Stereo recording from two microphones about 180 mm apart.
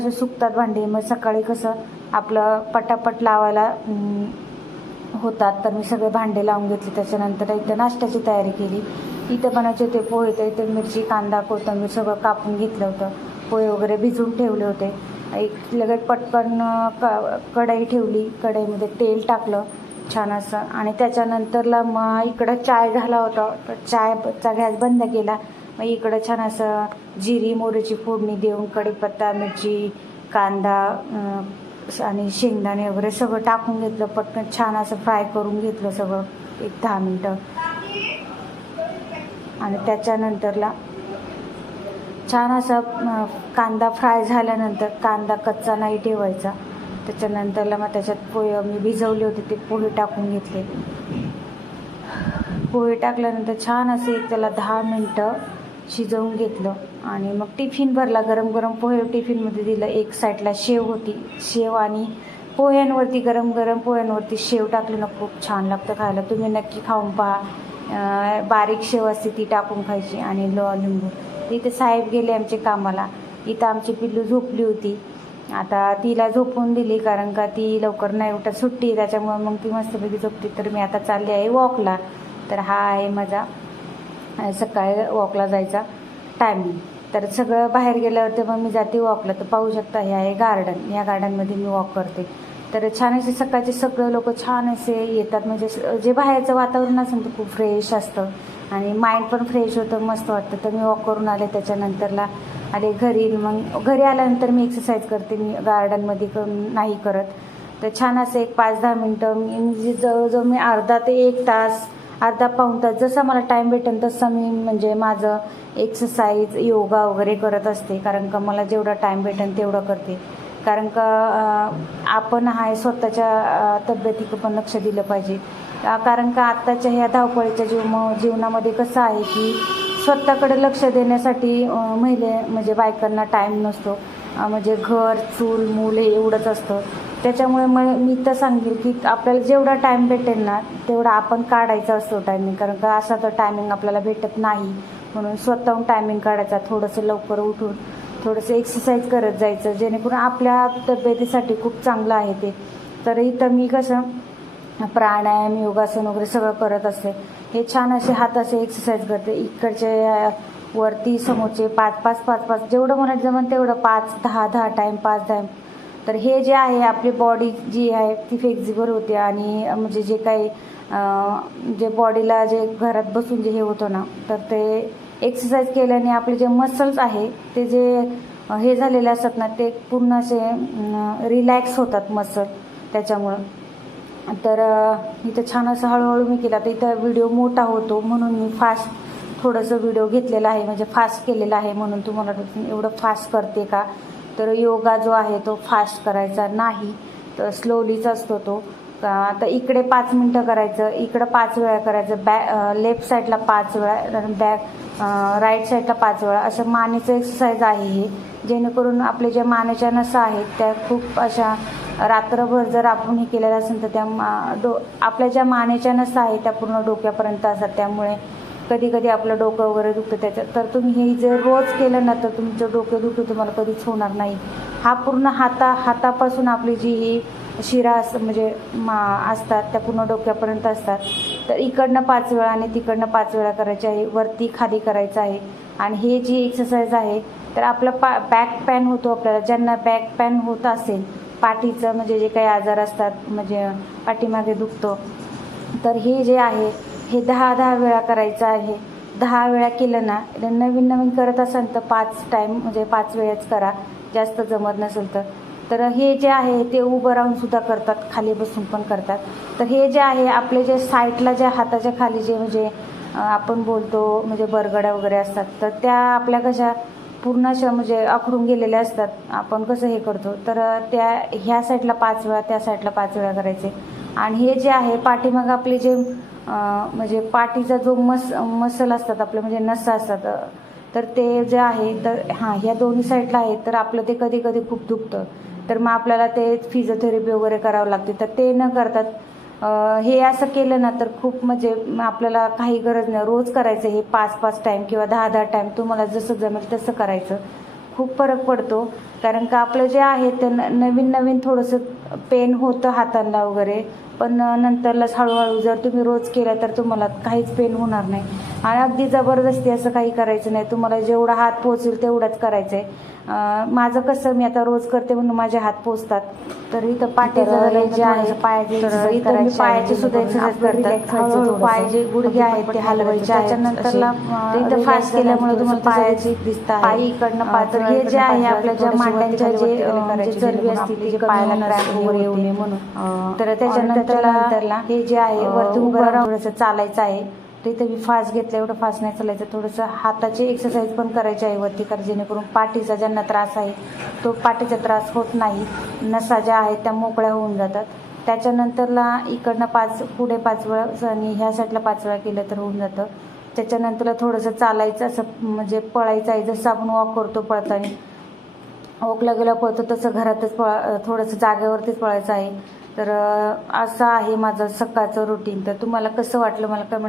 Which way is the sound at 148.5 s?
10° right (ahead or behind).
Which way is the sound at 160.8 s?
5° left (ahead or behind).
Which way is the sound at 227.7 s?
5° right (ahead or behind).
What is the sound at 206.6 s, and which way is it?
A woman's voice, centre (ahead or behind).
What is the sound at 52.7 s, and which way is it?
Speech, 5° right (ahead or behind).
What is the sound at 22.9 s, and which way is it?
A woman's voice, 10° right (ahead or behind).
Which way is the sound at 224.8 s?
10° right (ahead or behind).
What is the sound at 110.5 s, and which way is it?
A woman's voice, 10° right (ahead or behind).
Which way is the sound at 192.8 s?
Centre (ahead or behind).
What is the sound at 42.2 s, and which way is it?
A woman's voice, 5° right (ahead or behind).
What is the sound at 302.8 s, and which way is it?
A woman's voice, 5° right (ahead or behind).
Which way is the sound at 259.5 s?
15° right (ahead or behind).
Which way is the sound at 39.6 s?
5° right (ahead or behind).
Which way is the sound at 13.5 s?
5° left (ahead or behind).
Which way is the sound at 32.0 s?
10° right (ahead or behind).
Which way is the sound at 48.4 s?
5° left (ahead or behind).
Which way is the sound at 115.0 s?
10° right (ahead or behind).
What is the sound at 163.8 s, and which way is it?
A woman's voice, 10° right (ahead or behind).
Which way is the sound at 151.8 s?
15° right (ahead or behind).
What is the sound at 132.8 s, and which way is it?
A woman's voice, 10° right (ahead or behind).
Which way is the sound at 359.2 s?
10° right (ahead or behind).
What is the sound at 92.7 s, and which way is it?
A woman's voice, 10° right (ahead or behind).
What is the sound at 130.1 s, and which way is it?
A woman's voice, 10° right (ahead or behind).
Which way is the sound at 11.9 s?
15° right (ahead or behind).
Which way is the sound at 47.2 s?
5° right (ahead or behind).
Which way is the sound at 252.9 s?
5° right (ahead or behind).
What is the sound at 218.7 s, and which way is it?
A woman's voice, 15° right (ahead or behind).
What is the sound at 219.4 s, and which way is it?
Speech, centre (ahead or behind).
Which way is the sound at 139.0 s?
10° right (ahead or behind).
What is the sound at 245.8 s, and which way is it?
A woman's voice, 15° right (ahead or behind).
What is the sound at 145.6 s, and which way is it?
A woman's voice, 10° right (ahead or behind).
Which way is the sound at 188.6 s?
5° right (ahead or behind).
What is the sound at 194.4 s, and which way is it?
A woman's voice, 15° right (ahead or behind).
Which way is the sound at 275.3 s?
10° right (ahead or behind).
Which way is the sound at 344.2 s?
5° right (ahead or behind).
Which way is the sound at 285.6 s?
10° right (ahead or behind).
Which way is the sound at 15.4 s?
15° right (ahead or behind).